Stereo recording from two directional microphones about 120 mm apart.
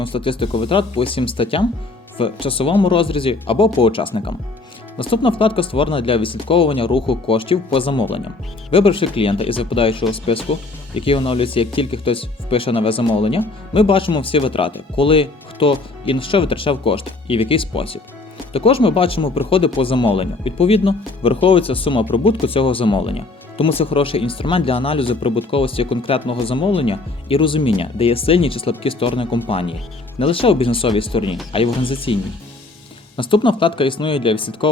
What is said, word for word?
Статистику витрат по усім статтям в часовому розрізі або по учасникам. Наступна вкладка створена для відслідковування руху коштів по замовленням. Вибравши клієнта із випадаючого списку, який оновлюється, як тільки хтось впише нове замовлення, ми бачимо всі витрати, коли, хто і на що витрачав кошти і в який спосіб. Також ми бачимо приходи по замовленню. Відповідно, вираховується сума прибутку цього замовлення. Тому це хороший інструмент для аналізу прибутковості конкретного замовлення і розуміння, де є сильні чи слабкі сторони компанії. Не лише у бізнесовій стороні, а й в організаційній. Наступна вкладка існує для відслідковування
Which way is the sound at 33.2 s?
45° left (ahead or behind).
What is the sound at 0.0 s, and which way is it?
Speech, 45° left (ahead or behind).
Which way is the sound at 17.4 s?
50° left (ahead or behind).